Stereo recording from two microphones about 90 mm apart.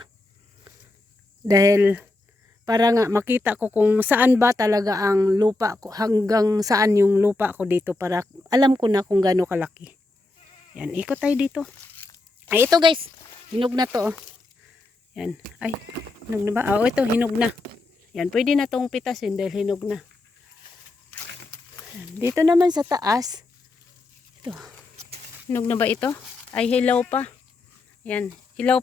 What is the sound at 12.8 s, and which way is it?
Speech, 70° right (ahead or behind).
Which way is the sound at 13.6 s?
55° right (ahead or behind).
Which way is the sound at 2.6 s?
40° right (ahead or behind).